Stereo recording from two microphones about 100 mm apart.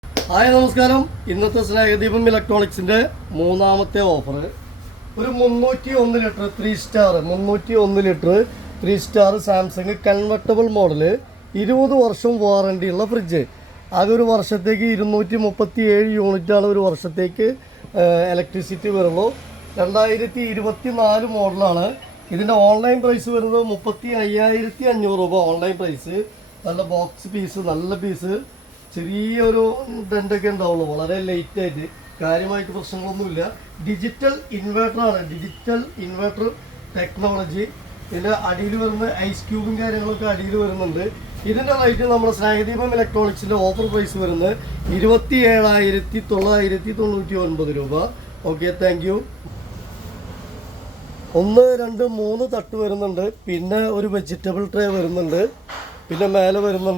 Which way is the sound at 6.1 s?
45° right (ahead or behind).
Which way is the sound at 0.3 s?
55° right (ahead or behind).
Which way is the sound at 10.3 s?
50° right (ahead or behind).